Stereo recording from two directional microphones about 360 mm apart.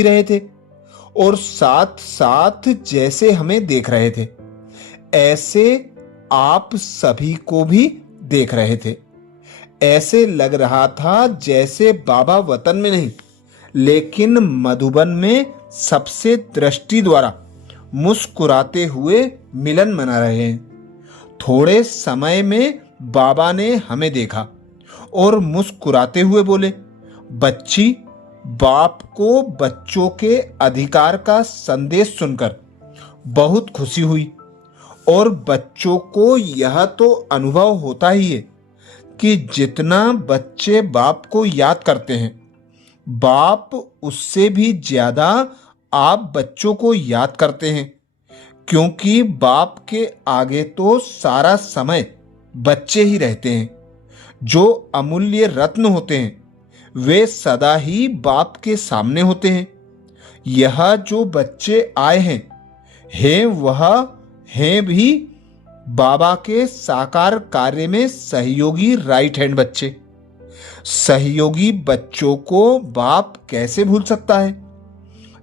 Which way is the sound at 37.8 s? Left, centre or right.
Centre.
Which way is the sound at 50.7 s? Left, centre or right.
Centre.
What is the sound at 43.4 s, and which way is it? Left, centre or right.
Speech, centre.